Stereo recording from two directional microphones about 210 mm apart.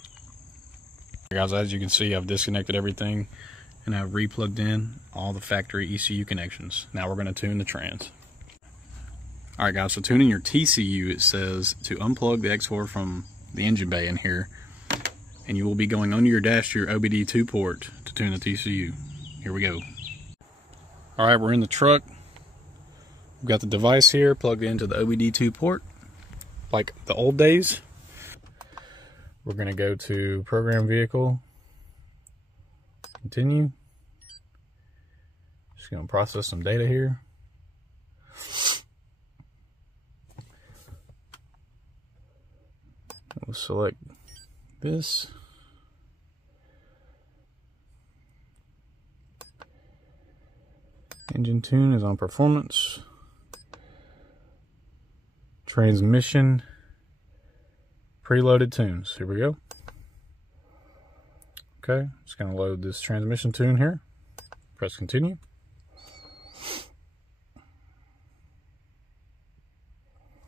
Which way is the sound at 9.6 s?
5° right (ahead or behind).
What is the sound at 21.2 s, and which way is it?
Speech, 25° right (ahead or behind).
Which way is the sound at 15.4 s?
5° right (ahead or behind).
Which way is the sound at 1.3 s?
5° right (ahead or behind).